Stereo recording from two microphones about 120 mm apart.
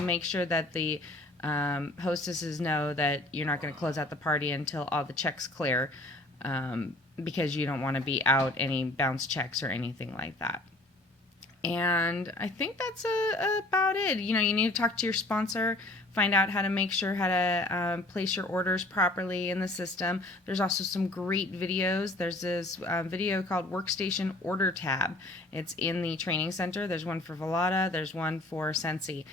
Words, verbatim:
Make sure that the um, hostesses know that you're not going to close out the party until all the checks clear, um, because you don't want to be out any bounce checks or anything like that. And I think that's a, about it. You know, you need to talk to your sponsor, find out how to make sure how to um, place your orders properly in the system. There's also some great videos. There's this uh, video called Workstation Order Tab. It's in the training center. There's one for Velada. There's one for Sensi.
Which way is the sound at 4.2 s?
15° left (ahead or behind).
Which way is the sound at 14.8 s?
20° left (ahead or behind).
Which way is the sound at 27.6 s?
10° left (ahead or behind).